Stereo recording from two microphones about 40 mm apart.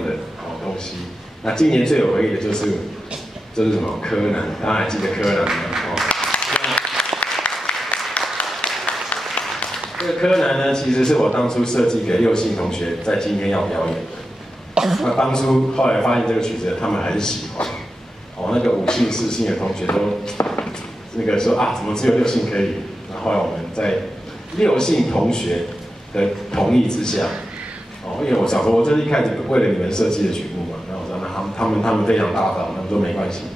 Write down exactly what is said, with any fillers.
的好东西。那今年最有回忆的就是，就是什么柯南，大家还记得柯南吗？哦，这个柯南呢，其实是我当初设计给佑信同学在今天要表演的。那当初后来发现这个曲子，他们很喜欢。哦，那个五姓四姓的同学都那个说啊，怎么只有六姓可以？然后后来我们在六姓同学的同意之下，哦，因为我想说，我这是一开始为了你们设计的曲目嘛，然后我说那他们他们他们非常大方，他们说没关系。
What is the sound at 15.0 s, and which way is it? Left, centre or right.
A man's voice, centre.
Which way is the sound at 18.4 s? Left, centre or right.
Centre.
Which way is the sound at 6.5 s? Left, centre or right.
Left.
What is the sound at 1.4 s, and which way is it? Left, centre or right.
A man's voice, centre.